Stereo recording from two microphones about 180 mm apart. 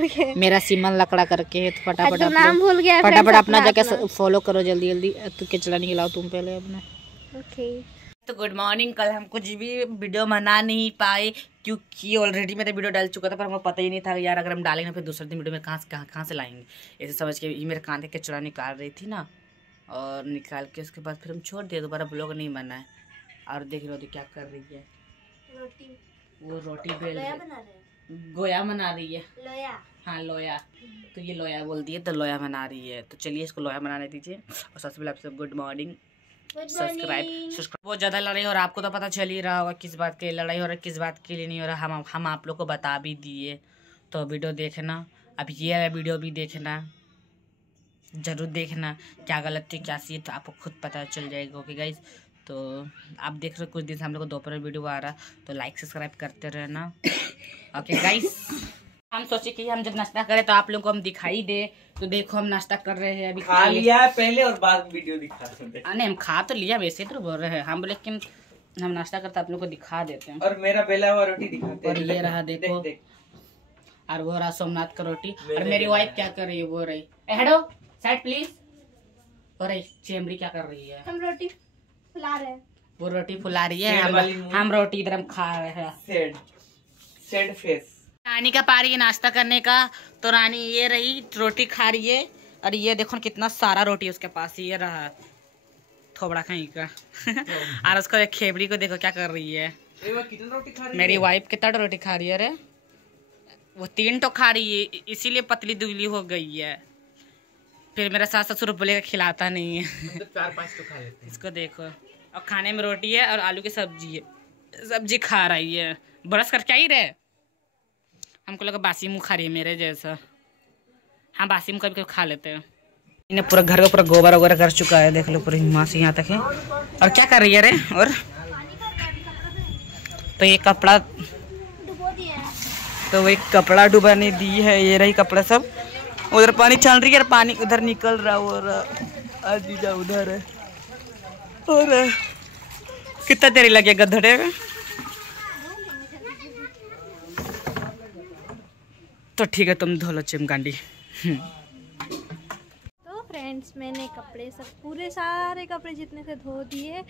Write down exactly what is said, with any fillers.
मेरा सीमन लकड़ा करके है, तो फटाफट नाम भूल गया, फटाफट अपना जाके फॉलो करो जल्दी जल्दी। तो के चला नहीं खिलाओ तुम पहले अपना। ओके तो गुड मॉर्निंग। कल हम कुछ भी वीडियो बना नहीं पाए क्योंकि ऑलरेडी मेरा वीडियो डाल चुका था, पर हमको पता ही नहीं था यार अगर हम डालेंगे फिर दूसरे दिन वीडियो में कहाँ कहाँ कहाँ से लाएंगे, ऐसे समझ के ये मेरे कान के कचरा निकाल रही थी ना, और निकाल के उसके बाद फिर हम छोड़ दिए, दोबारा ब्लॉग नहीं बना है। और देख लो क्या कर रही है, रोटी वो रोटी बेल गोया बना रही है, लोया हाँ लोया, तो ये लोया बोल दिए तो लोया बना रही है। तो चलिए इसको लोया बनाने दीजिए। और सबसे पहले आपसे गुड मॉर्निंग, सब्सक्राइब सब्सक्राइब बहुत ज़्यादा लड़ाई हो रहा है, आपको तो पता चल ही रहा होगा किस बात के लिए लड़ाई हो रहा है, किस बात के लिए नहीं हो रहा, हम हम आप लोग को बता भी दिए। तो वीडियो देखना, अब ये वीडियो भी देखना, ज़रूर देखना क्या गलत थी क्या सही, तो आपको खुद पता चल जाएगा। ओके गाइज, तो आप देख रहे हो कुछ दिन से हम लोग को दोपहर वीडियो आ रहा, तो लाइक सब्सक्राइब करते रहना। ओके गाइज, हम सोचे कि हम जब नाश्ता करें तो आप लोगों को हम दिखाई दे, तो देखो हम नाश्ता कर रहे हैं, अभी खा लिया है पहले और बाद वीडियो दिखा रहे हैं। नहीं हम खा तो लिया, वैसे तो बोल रहे हैं हम, लेकिन हम नाश्ता करते आप लोगों को दिखा देते हैं। और मेरा बेला हुआ रोटी दिखाते हैं, और ये रहा देखो, देख, देख। और वो रहा सोमनाथ का रोटी। और मेरी वाइफ क्या कर रही है, वो रही हेडो साइड प्लीज, और चेमरी क्या कर रही है, हम रोटी फुला रहे हैं, वो रोटी फुला रही है, हम, हम रोटी इधर हम खा रहे हैं। Said said face. रानी का पा रही है नाश्ता करने का, तो रानी ये रही रोटी खा रही है, और ये देखो कितना सारा रोटी उसके पास, ये रहा थोबड़ा कहीं का। और उसको एक खेबड़ी को देखो क्या कर रही है, कितना रोटी खा रही है मेरी वाइफ, कितना रोटी खा रही है, अरे वो तीन तो खा रही है, इसीलिए पतली दुबली हो गई है। फिर मेरा सास ससुर बोलेगा खिलाता नहीं है, तो चार पाँच तो खा लेते हैं। इसको देखो, और खाने में रोटी है और आलू की सब्जी है, सब्जी खा रही है, ब्रश करके आई रहे, हमको लगा बासी मुँह खा रही है मेरे जैसा। हाँ बासी मुँह कभी कभी खा लेते हैं। इन्हें पूरा घर का पूरा गोबर वगैरह कर चुका है, देख लो पूरी माँ से यहाँ तक है। और क्या कर रही है रे, और तो ये कपड़ा तो वही कपड़ा डुबाने दी है, ये रही कपड़ा सब, उधर पानी चल रही है, पानी उधर निकल रहा, और जीजा उधर है। और कितना देरी लगे गधड़े में, तो ठीक है तुम धो लो चिमकांडी। तो फ्रेंड्स मैंने कपड़े सब पूरे सारे कपड़े जितने से धो दिए,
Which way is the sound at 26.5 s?
55° right (ahead or behind).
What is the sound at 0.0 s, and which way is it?
Speech, centre (ahead or behind).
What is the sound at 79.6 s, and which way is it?
A woman's voice, 45° right (ahead or behind).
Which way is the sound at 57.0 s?
55° right (ahead or behind).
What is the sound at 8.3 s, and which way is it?
Speech, centre (ahead or behind).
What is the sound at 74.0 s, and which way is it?
Speech, 25° right (ahead or behind).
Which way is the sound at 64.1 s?
40° left (ahead or behind).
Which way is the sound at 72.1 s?
30° right (ahead or behind).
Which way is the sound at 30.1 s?
55° right (ahead or behind).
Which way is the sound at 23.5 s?
10° right (ahead or behind).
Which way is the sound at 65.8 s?
10° right (ahead or behind).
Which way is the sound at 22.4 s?
Centre (ahead or behind).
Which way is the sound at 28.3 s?
55° right (ahead or behind).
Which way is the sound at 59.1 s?
15° left (ahead or behind).